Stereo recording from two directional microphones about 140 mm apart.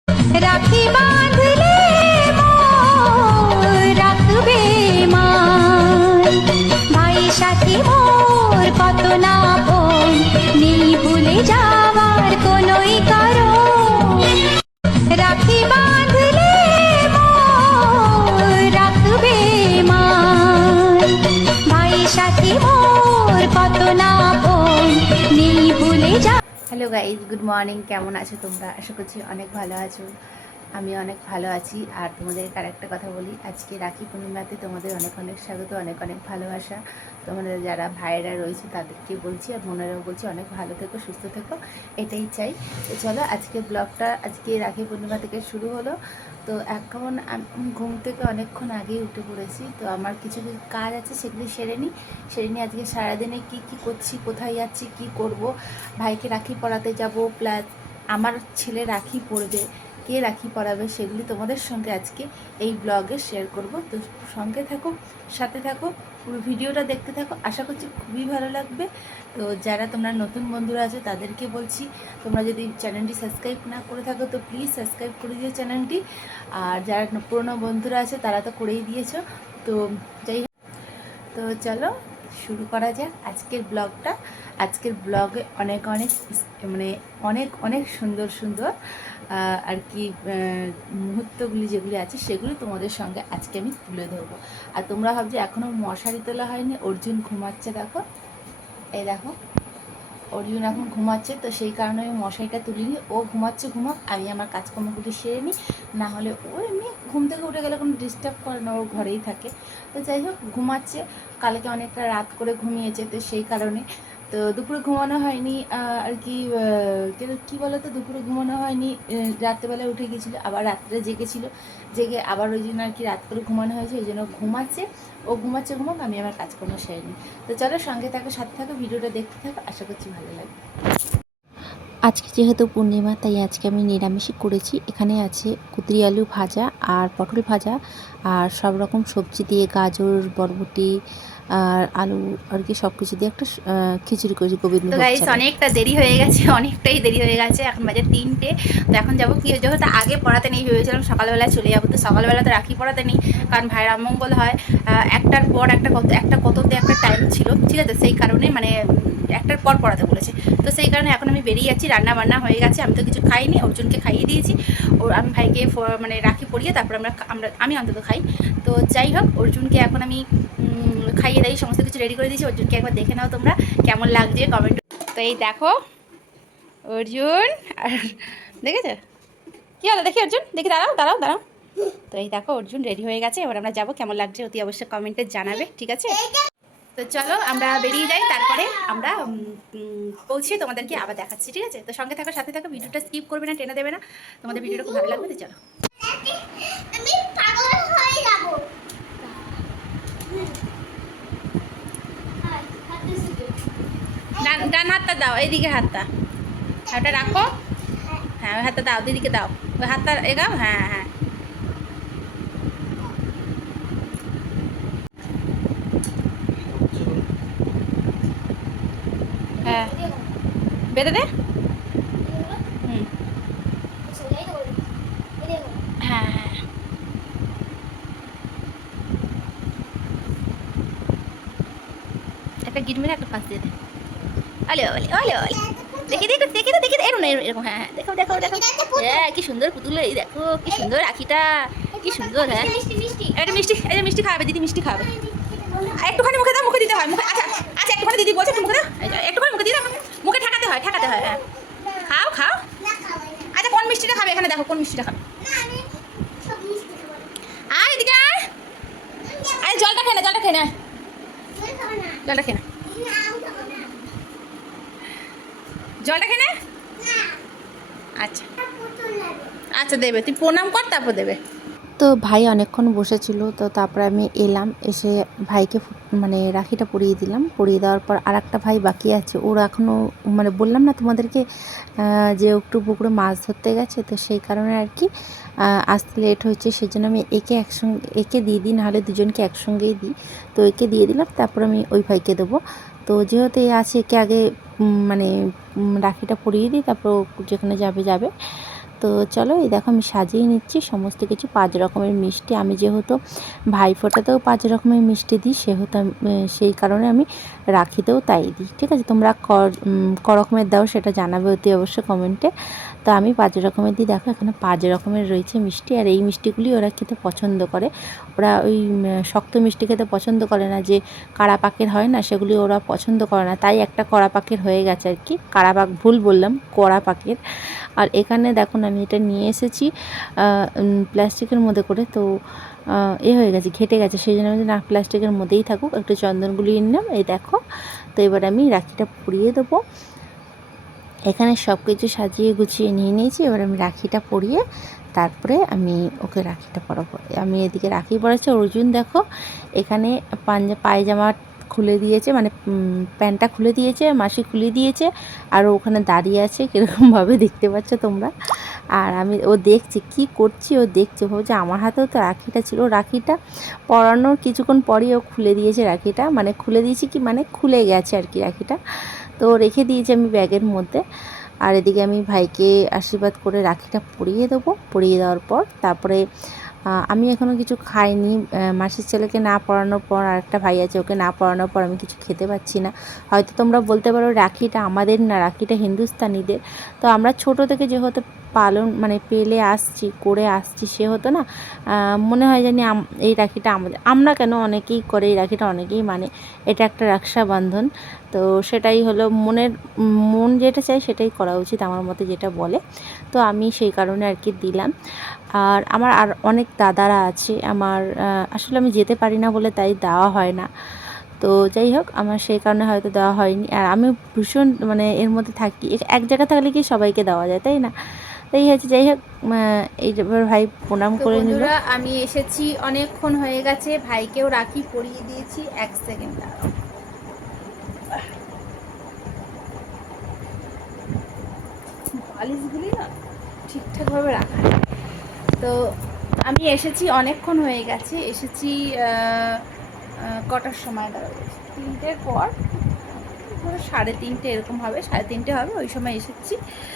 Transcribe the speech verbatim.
राखी बांधले मोर राखबे माय भाई साथी मोर कत ना फोन नेই भूले যাওয়ার কোনোই কারণ राखी बांधले मोर राखबे माय भाई साथी मोर कत ना फोन नेই भूले जा। Hello guys, good morning. केमन आছো তোমরা? আশা করছি অনেক ভালো আছো। আমি অনেক ভালো আছি। আর তোমাদের আরেকটা কথা বলি, আজকে রাখি পূর্ণিমাতে তোমাদের অনেক অনেক স্বাগত, অনেক অনেক ভালোবাসা। তোমাদের যারা ভাইয়েরা রয়েছে তাদেরকে বলছি, আর বোনেরাও বলছি, অনেক ভালো থেকো, সুস্থ থেকো, এটাই চাই। তো চলো আজকে ব্লগটা আজকে রাখি পূর্ণিমা থেকে শুরু হলো। তো এখন ঘুম থেকে অনেকক্ষণ আগেই উঠে পড়েছি। তো আমার কিছু কিছু কাজ আছে, সেগুলি সেরে নিই। সেরে নিয়ে আজকে সারাদিনে কী কী করছি, কোথায় যাচ্ছি, কি করব, ভাইকে রাখি পরাতে যাব, প্লাস আমার ছেলে রাখি পরবে, কে রাখি পরাবে, সেগুলি তোমাদের সঙ্গে আজকে এই ব্লগে শেয়ার করব। তো সঙ্গে থাকো, সাথে থাকো, পুরো ভিডিওটা দেখতে থাকো, আশা করছি খুবই ভালো লাগবে। তো যারা তোমরা নতুন বন্ধুরা আছো তাদেরকে বলছি, তোমরা যদি চ্যানেলটি সাবস্ক্রাইব না করে থাকো তো প্লিজ সাবস্ক্রাইব করে দিও চ্যানেলটি। আর যারা পুরনো বন্ধুরা আছে তারা তো করেই দিয়েছো। তো যাই হোক, তো চলো শুরু করা যাক আজকের ব্লগটা। আজকের ব্লগে অনেক অনেক মানে অনেক অনেক সুন্দর সুন্দর আর কি মুহূর্তগুলি যেগুলি আছে সেগুলি তোমাদের সঙ্গে আজকে আমি তুলে ধরবো। আর তোমরা ভাবছো এখনও মশারি তোলা হয়নি, অর্জুন ঘুমাচ্ছে, দেখো এই দেখো অর্জুন এখন ঘুমাচ্ছে। তো সেই কারণে আমি মশারিটা তুলিনি, ও ঘুমাচ্ছে, ঘুমাক, আমি আমার কাজকর্মগুলি সেরে নিই। না হলে ও এমনি ঘুম থেকে উঠে গেলে কোনো ডিস্টার্ব করে না, ওর ঘরেই থাকে। তো যাই হোক, ঘুমাচ্ছে, কালকে অনেকটা রাত করে ঘুমিয়েছে, তো সেই কারণে তো দুপুরে ঘুমানো হয়নি আর কি। কী বলো তো, দুপুরে ঘুমানো হয়নি, রাত্রেবেলায় উঠে গেছিলো, আবার রাত্রে জেগেছিলো, জেগে আবার ওই জন্য আর কি রাত করে ঘুমানো হয়েছে, ওই জন্য ঘুমাচ্ছে, ও ঘুমাচ্ছে, ঘুমাক, আমি আমার কাজকর্ম সেরে নিই। তো চলো সঙ্গে থাকো, সাথে থাকো, ভিডিওটা দেখতে থাকো, আশা করছি ভালো লাগবে। আজকে যেহেতু পূর্ণিমা তাই আজকে আমি নিরামিষই করেছি। এখানে আছে কুদরি আলু ভাজা আর পটল ভাজা আর সব রকম সবজি দিয়ে, গাজর, বরবটি আর আলু আর কি সব কিছু দিয়ে একটা খিচুড়ি করেছি গোবিন্দভোগ। গাইস অনেকটা দেরি হয়ে গেছে, অনেকটাই দেরি হয়ে গেছে, এখন বাজে তিনটে। তো এখন যাবো কি, যেহেতু আগে পড়াতে নেই ভেবেছিলাম সকালবেলায় চলে যাবো। তো সকালবেলা তো রাখি পড়াতে নেই, কারণ ভাইয়ের অমঙ্গল হয় একটার পর একটা কত একটা কততে একটা টাইম ছিল, ঠিক আছে, সেই কারণে মানে একটার পর পড়াতে বলেছে। তো সেই কারণে এখন আমি বেরিয়ে যাচ্ছি, রান্না বান্না হয়ে গেছে, আমি তো কিছু খাইনি, অর্জুনকে খাইয়ে দিয়েছি। ওর আমি ভাইকে মানে রাখি পরিয়ে তারপর আমরা আমরা আমি অন্তত খাই। তো যাই হোক, অর্জুনকে এখন আমি খাইয়ে দিই, সমস্ত কিছু রেডি করে দিয়েছি। অর্জুনকে একবার দেখে নাও তোমরা কেমন লাগছে কমেন্ট। তো এই দেখো অর্জুন, আর দেখেছো কী হলো, দেখি অর্জুন, দেখি, দাঁড়াও দাঁড়াও দাঁড়াও। তো এই দেখো অর্জুন রেডি হয়ে গেছে, এবার আমরা যাবো। কেমন লাগছে অতি অবশ্যই কমেন্টে জানাবে, ঠিক আছে? তো চলো আমরা বেরিয়ে যাই, তারপরে আমরা পৌঁছে তোমাদেরকে আবার দেখাচ্ছি, ঠিক আছে? তো সঙ্গে থাকো, সাথে থাকো, ভিডিওটা স্কিপ করবে না, টেনে দেবে না, তোমাদের ভিডিওটা খুব ভালো লাগবে। তো চলো ডান ডান হাতটা দাও, এইদিকে হাতটা, ওটা রাখো, হ্যাঁ ওই হাতটা দাও, দিদিকে দাও, ওই হাতটা এগাও, হ্যাঁ হ্যাঁ। হ্যাঁ বেঁধে দে, হুম হ্যাঁ হ্যাঁ একটা গিট মেরে একটা ফাঁস দিয়ে দে। আলে আলে আলে আলে দেখে দেখো দেখে তো দেখে এরকম এরকম হ্যাঁ হ্যাঁ দেখো দেখো দেখো হ্যাঁ কি সুন্দর পুতুল, এই দেখো কি সুন্দর রাখিটা, কি সুন্দর। হ্যাঁ একটা মিষ্টি, এই মিষ্টি খাবে দিদি, মিষ্টি খাবে একটুখানি মুখে দাও, মুখে দিতে হয় মুখে। আচ্ছা আচ্ছা একটুখানি দিদি বলছে একটু মুখে দাও, একটুখানি মুখে দিদি, মুখে ঠাকাতে হয় ঠাকাতে হয়। হ্যাঁ খাও খাও। আচ্ছা কোন মিষ্টিটা খাবে এখানে দেখো, কোন মিষ্টিটা খাবে। আয় এদিকে আয়, আরে জলটা খেয়ে না, জলটা খেয়ে না, জলটা খেয়ে না, জলটা খেয়ে না। আচ্ছা আচ্ছা দেবে, তুই প্রণাম কর তারপর দেবে। তো ভাই অনেকক্ষণ বসেছিল, তো তারপরে আমি এলাম, এসে ভাইকে মানে রাখিটা পরিয়ে দিলাম। পরিয়ে দেওয়ার পর আর একটা ভাই বাকি আছে, ওর এখনও মানে বললাম না তোমাদেরকে যে একটু পুকুরে মাছ ধরতে গেছে, তো সেই কারণে আর কি আসতে লেট হয়েছে, সেই জন্য আমি একে একসঙ্গে একে দিয়ে দিই, নাহলে দুজনকে একসঙ্গেই দিই। তো একে দিয়ে দিলাম, তারপর আমি ওই ভাইকে দেবো। তো যেহেতু এ আছে, একে আগে মানে রাখিটা পরিয়ে দিই, তারপর যেখানে যাবে যাবে। তো চলো এই দেখো আমি সাজিয়ে নিচ্ছি সমস্ত কিছু, পাঁচ রকমের মিষ্টি। আমি যেহেতু ভাইফোঁটাতেও পাঁচ রকমের মিষ্টি দিই, সেহেতু সেই কারণে আমি রাখিতেও তাই দিই। ঠিক আছে, তোমরা ক রকমের দাও সেটা জানাবে অতি অবশ্যই কমেন্টে। তো আমি পাঁচ রকমের দিই। দেখো এখানে পাঁচ রকমের রয়েছে মিষ্টি, আর এই মিষ্টিগুলি ওরা খেতে পছন্দ করে। ওরা ওই শক্ত মিষ্টি খেতে পছন্দ করে না, যে কাড়া পাকের হয় না, সেগুলি ওরা পছন্দ করে না। তাই একটা কড়া পাকের হয়ে গেছে আর কি, কাড়া পাক ভুল বললাম, কড়া পাকের। আর এখানে দেখুন আমি এটা নিয়ে এসেছি প্লাস্টিকের মধ্যে করে, তো এ হয়ে গেছে, ঘেটে গেছে, সেই জন্য না প্লাস্টিকের মধ্যেই থাকুক। একটু চন্দনগুলি নিলাম, এই দেখো। তো এবার আমি রাখিটা পরিয়ে দেবো। এখানে সব কিছু সাজিয়ে গুছিয়ে নিয়ে নিয়েছি, এবার আমি রাখিটা পরিয়ে তারপরে আমি ওকে রাখিটা পরাবো। আমি এদিকে রাখি পরাচ্ছি। অর্জুন দেখো এখানে পাঞ্জা পায়জামা খুলে দিয়েছে, মানে প্যান্টটা খুলে দিয়েছে, মাসি খুলে দিয়েছে, আর ওখানে দাঁড়িয়ে আছে কীরকমভাবে দেখতে পাচ্ছ তোমরা। আর আমি ও দেখছে কি করছি, ও দেখছে, ভাবছে আমার হাতেও তো রাখিটা ছিল। রাখিটা পরানোর কিছুক্ষণ পরই ও খুলে দিয়েছে রাখিটা, মানে খুলে দিয়েছি কি মানে খুলে গেছে আর কি রাখিটা। তো রেখে দিয়েছি আমি ব্যাগের মধ্যে। আর এদিকে আমি ভাইকে আশীর্বাদ করে রাখিটা পরিয়ে দেবো। পরিয়ে দেওয়ার পর তারপরে আমি এখনও কিছু খাইনি। মাসির ছেলেকে না পড়ানোর পর আর একটা ভাই আছে, ওকে না পড়ানোর পর আমি কিছু খেতে পাচ্ছি না। হয়তো তোমরা বলতে পারো রাখিটা আমাদের না, রাখিটা হিন্দুস্তানিদের। তো আমরা ছোট থেকে যেহেতু পালন মানে পেলে আসছি, করে আসছি, সে হতো না মনে হয় জানি এই রাখিটা আমাদের। আমরা কেন, অনেকেই করে এই রাখিটা, অনেকেই মানে এটা একটা রক্ষাবন্ধন। তো সেটাই হলো মনের মন যেটা চাই সেটাই করা উচিত, আমার মতে যেটা বলে। তো আমি সেই কারণে আর কি দিলাম। আর আমার আর অনেক দাদারা আছে, আমার আসলে আমি যেতে পারি না বলে তাই দেওয়া হয় না। তো যাই হোক, আমার সেই কারণে হয়তো দেওয়া হয়নি। আর আমি ভীষণ মানে এর মধ্যে থাকি, এক জায়গা থাকলে কি সবাইকে দেওয়া যায়, তাই না? তাই হয়েছে। যাই হোক, এই ভাই প্রণাম করে নিল। আমি এসেছি, অনেকক্ষণ হয়ে গেছে, ভাইকেও রাখি পরিয়ে দিয়েছি। এক সেকেন্ড বালিশগুলি না ঠিকঠাকভাবে রাখা। তো আমি এসেছি, অনেকক্ষণ হয়ে গেছে, এসেছি কটার সময় দাঁড়াবে, তিনটের পর, সাড়ে তিনটে এরকম হবে, সাড়ে তিনটে হবে, ওই সময় এসেছি।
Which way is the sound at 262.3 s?
25° left (ahead or behind).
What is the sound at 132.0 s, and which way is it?
Speech, 35° right (ahead or behind).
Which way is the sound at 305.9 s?
15° right (ahead or behind).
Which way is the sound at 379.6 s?
10° right (ahead or behind).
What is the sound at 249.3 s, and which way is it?
A woman's voice, 5° left (ahead or behind).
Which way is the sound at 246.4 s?
20° left (ahead or behind).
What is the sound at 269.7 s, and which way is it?
A woman's voice, 20° left (ahead or behind).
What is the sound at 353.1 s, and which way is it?
A woman's voice, 20° right (ahead or behind).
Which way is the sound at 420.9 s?
5° right (ahead or behind).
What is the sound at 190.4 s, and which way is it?
A woman's voice, centre (ahead or behind).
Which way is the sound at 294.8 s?
5° right (ahead or behind).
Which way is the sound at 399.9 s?
Centre (ahead or behind).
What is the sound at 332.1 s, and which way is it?
Speech, 15° left (ahead or behind).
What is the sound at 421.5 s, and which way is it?
A woman's voice, 15° left (ahead or behind).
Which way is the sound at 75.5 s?
15° left (ahead or behind).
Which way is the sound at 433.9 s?
15° left (ahead or behind).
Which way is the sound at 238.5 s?
40° left (ahead or behind).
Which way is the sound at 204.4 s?
Centre (ahead or behind).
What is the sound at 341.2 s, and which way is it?
Speech, 10° right (ahead or behind).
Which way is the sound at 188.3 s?
Centre (ahead or behind).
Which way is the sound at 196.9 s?
90° left.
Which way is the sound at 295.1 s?
20° right (ahead or behind).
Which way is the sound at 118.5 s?
20° left (ahead or behind).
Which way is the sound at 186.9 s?
Centre (ahead or behind).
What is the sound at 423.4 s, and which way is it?
A woman's voice, 20° left (ahead or behind).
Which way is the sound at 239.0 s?
10° right (ahead or behind).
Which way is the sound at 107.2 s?
20° left (ahead or behind).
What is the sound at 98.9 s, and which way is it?
Speech, 20° left (ahead or behind).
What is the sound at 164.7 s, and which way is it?
A woman's voice, 10° left (ahead or behind).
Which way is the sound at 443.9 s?
20° left (ahead or behind).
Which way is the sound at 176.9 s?
5° left (ahead or behind).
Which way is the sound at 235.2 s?
5° left (ahead or behind).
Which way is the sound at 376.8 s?
20° right (ahead or behind).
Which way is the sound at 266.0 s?
20° left (ahead or behind).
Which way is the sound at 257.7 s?
30° left (ahead or behind).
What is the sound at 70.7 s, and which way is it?
Speech, 15° left (ahead or behind).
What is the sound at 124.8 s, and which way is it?
Speech, 20° left (ahead or behind).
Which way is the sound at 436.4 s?
15° left (ahead or behind).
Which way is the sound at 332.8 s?
10° right (ahead or behind).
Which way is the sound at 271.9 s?
30° right (ahead or behind).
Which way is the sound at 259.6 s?
25° left (ahead or behind).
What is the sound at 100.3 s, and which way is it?
A woman's voice, 20° left (ahead or behind).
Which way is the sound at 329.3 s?
5° right (ahead or behind).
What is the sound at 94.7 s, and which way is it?
A woman's voice, 20° left (ahead or behind).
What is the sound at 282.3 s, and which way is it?
A woman's voice, 20° right (ahead or behind).